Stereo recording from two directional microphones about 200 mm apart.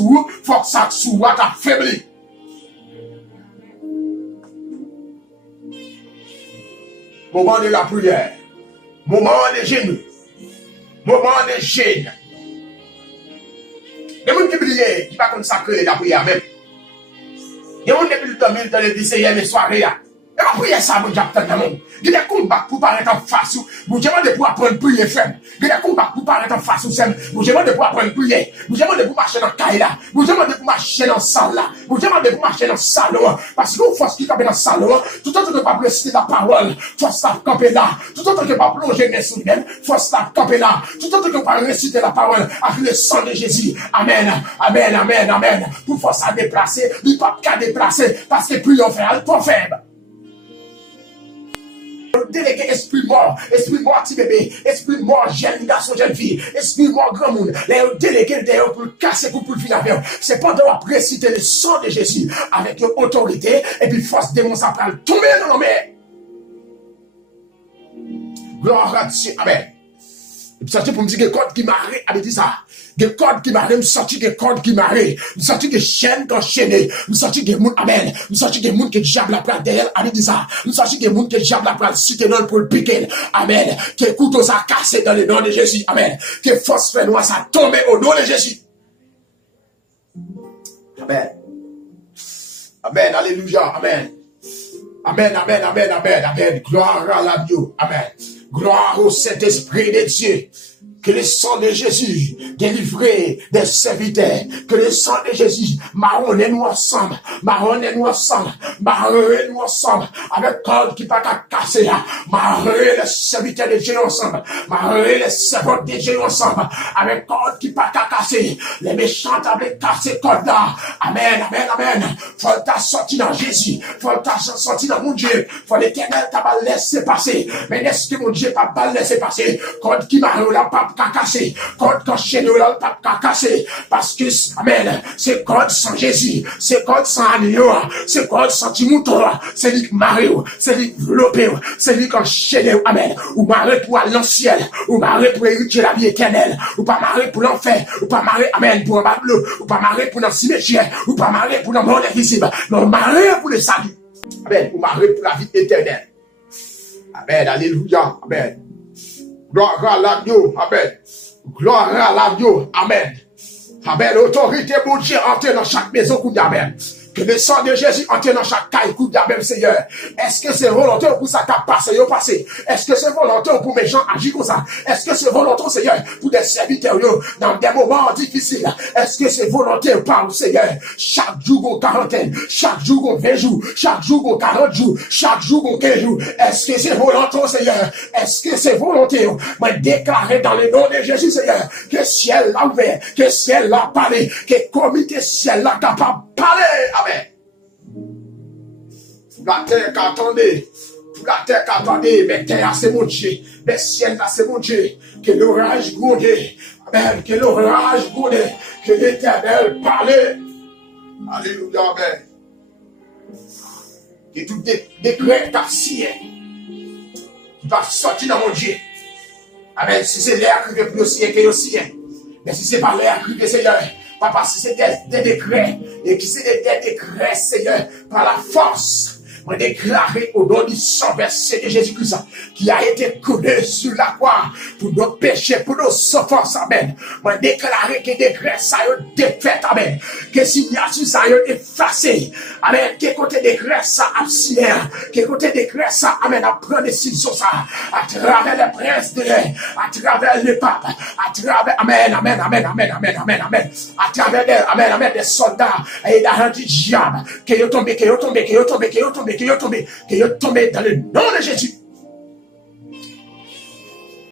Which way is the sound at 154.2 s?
10° left (ahead or behind).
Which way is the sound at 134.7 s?
Centre (ahead or behind).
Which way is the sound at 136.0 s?
5° left (ahead or behind).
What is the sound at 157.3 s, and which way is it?
Speech, centre (ahead or behind).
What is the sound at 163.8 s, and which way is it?
Speech, 5° left (ahead or behind).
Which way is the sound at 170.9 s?
10° left (ahead or behind).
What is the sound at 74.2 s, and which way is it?
Speech, 50° right (ahead or behind).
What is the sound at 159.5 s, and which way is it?
Speech, 5° left (ahead or behind).